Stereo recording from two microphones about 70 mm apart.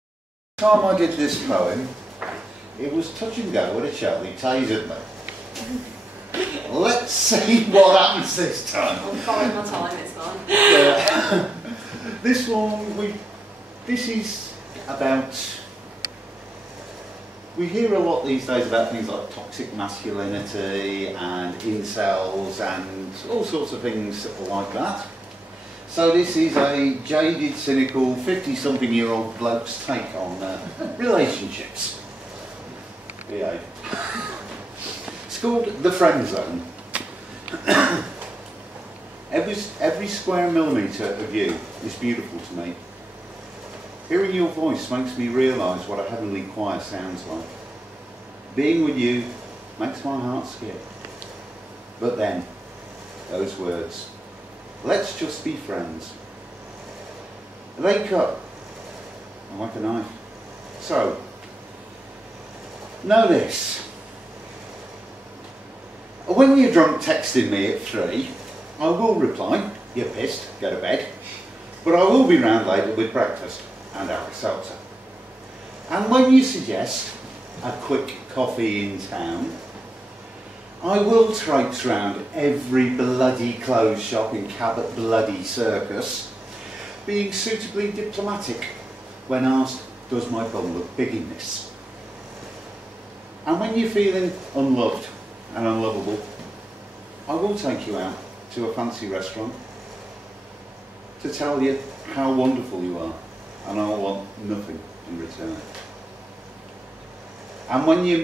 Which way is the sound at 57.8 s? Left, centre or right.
Centre.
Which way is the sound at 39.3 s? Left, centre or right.
Centre.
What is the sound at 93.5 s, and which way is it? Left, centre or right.
A man's voice, centre.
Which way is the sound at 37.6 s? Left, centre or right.
Centre.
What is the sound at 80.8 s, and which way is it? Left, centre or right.
Speech, centre.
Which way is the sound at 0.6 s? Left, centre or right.
Centre.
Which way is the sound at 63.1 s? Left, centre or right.
Centre.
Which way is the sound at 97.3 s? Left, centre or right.
Centre.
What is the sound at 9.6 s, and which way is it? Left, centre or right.
A woman's voice, right.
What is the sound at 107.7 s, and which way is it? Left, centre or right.
Speech, centre.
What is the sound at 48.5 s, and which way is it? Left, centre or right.
Speech, centre.